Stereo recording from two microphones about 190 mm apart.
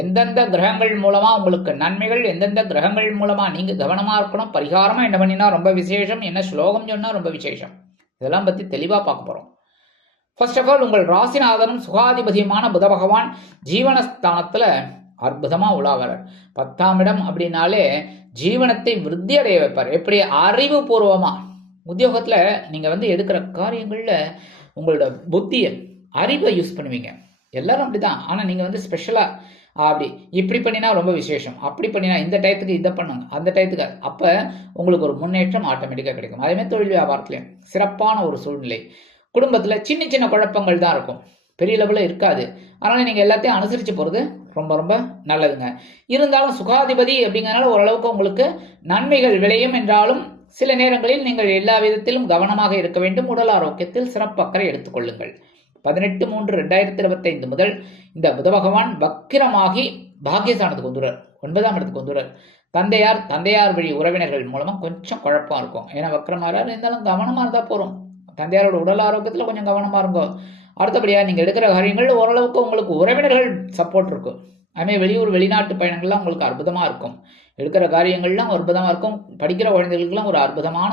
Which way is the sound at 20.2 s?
30° right (ahead or behind).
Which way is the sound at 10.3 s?
30° right (ahead or behind).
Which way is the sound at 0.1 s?
25° right (ahead or behind).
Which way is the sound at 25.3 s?
35° right (ahead or behind).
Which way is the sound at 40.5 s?
30° right (ahead or behind).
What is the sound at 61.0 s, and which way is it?
Speech, 30° right (ahead or behind).